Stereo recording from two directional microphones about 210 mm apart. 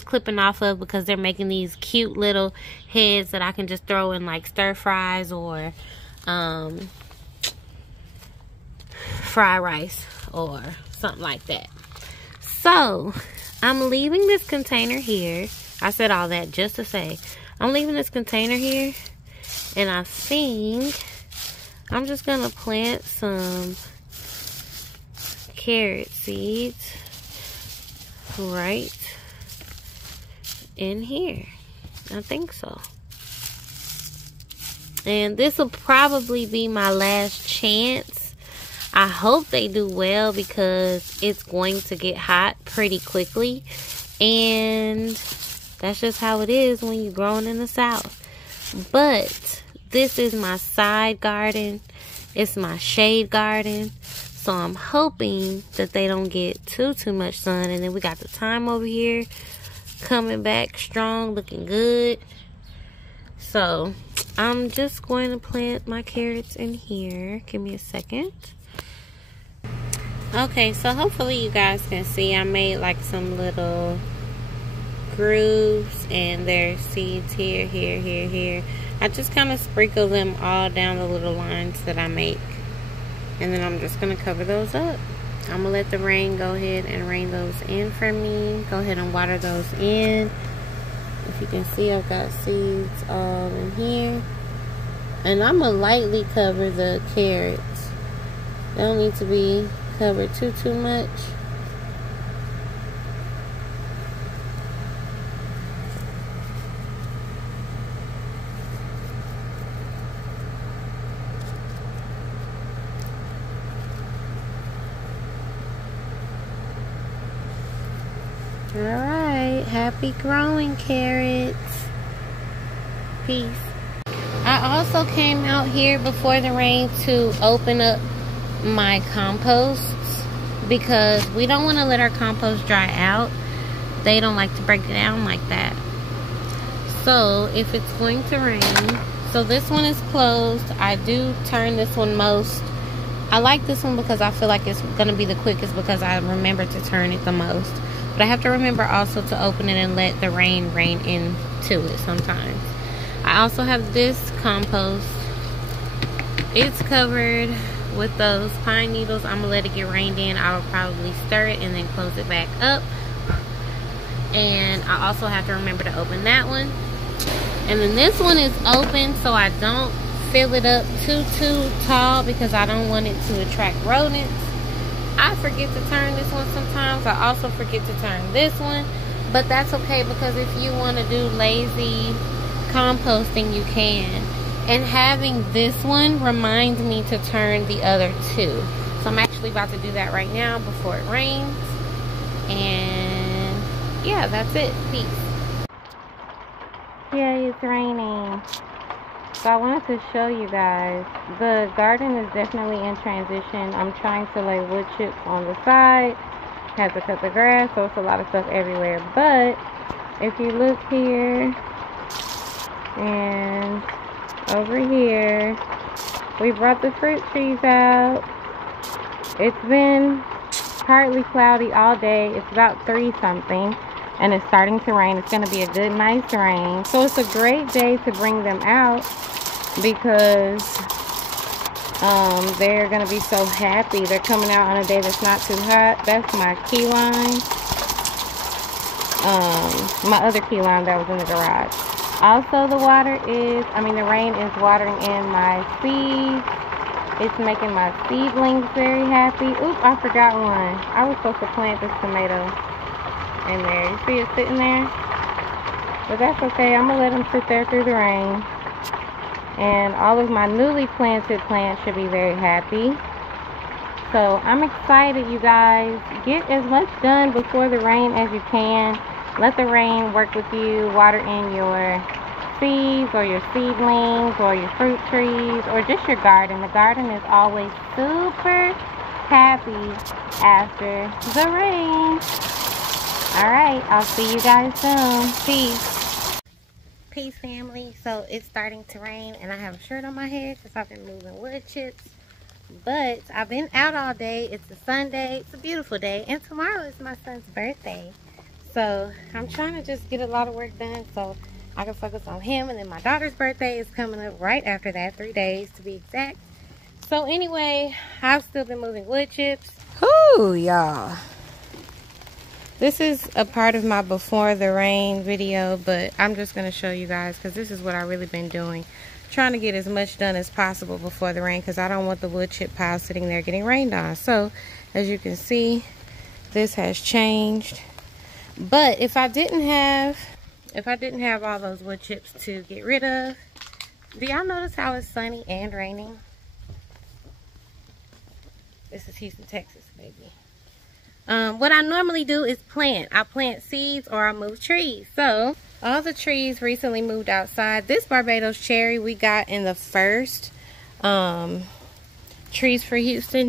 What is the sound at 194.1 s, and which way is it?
Speech, centre (ahead or behind).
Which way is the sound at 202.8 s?
25° left (ahead or behind).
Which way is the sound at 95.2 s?
20° left (ahead or behind).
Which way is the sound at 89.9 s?
40° left (ahead or behind).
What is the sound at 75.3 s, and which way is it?
Speech, 5° right (ahead or behind).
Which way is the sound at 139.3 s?
Centre (ahead or behind).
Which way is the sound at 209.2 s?
15° left (ahead or behind).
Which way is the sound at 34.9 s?
Centre (ahead or behind).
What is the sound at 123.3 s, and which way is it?
Speech, 10° left (ahead or behind).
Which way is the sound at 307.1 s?
15° left (ahead or behind).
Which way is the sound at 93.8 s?
20° left (ahead or behind).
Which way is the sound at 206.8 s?
25° right (ahead or behind).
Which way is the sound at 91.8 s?
20° left (ahead or behind).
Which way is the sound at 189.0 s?
5° left (ahead or behind).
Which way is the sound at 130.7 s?
5° left (ahead or behind).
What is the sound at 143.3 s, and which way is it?
Speech, 10° left (ahead or behind).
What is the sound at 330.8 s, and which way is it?
A woman's voice, 5° left (ahead or behind).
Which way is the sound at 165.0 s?
10° left (ahead or behind).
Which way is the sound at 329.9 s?
10° left (ahead or behind).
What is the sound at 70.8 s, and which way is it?
Speech, 5° right (ahead or behind).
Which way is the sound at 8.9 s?
10° left (ahead or behind).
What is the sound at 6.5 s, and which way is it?
Speech, centre (ahead or behind).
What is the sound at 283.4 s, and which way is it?
Speech, 15° right (ahead or behind).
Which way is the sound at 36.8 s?
15° right (ahead or behind).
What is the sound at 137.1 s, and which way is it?
Speech, 15° right (ahead or behind).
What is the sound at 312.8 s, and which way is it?
Speech, 10° left (ahead or behind).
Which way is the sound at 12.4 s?
10° left (ahead or behind).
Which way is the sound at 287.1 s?
10° left (ahead or behind).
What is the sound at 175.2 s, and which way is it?
Speech, 5° left (ahead or behind).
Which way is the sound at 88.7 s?
15° left (ahead or behind).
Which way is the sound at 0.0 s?
Centre (ahead or behind).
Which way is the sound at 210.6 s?
15° left (ahead or behind).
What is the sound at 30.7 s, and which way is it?
Speech, 5° left (ahead or behind).